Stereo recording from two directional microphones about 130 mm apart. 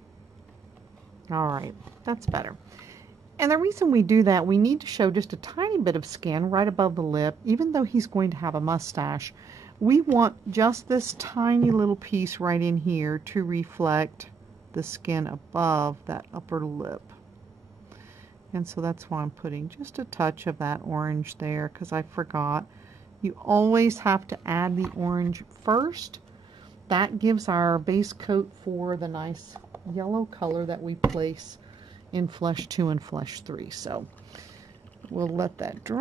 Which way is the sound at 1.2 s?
30° right (ahead or behind).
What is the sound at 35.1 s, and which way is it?
Speech, 25° right (ahead or behind).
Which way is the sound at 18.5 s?
20° right (ahead or behind).